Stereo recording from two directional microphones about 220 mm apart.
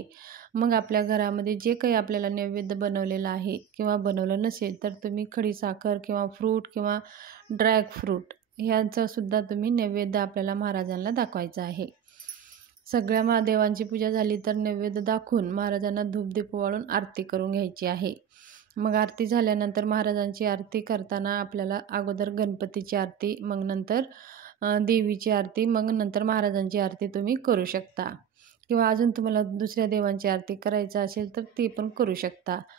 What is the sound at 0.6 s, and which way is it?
Speech, 40° right (ahead or behind).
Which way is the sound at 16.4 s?
40° right (ahead or behind).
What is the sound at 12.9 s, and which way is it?
Speech, 40° right (ahead or behind).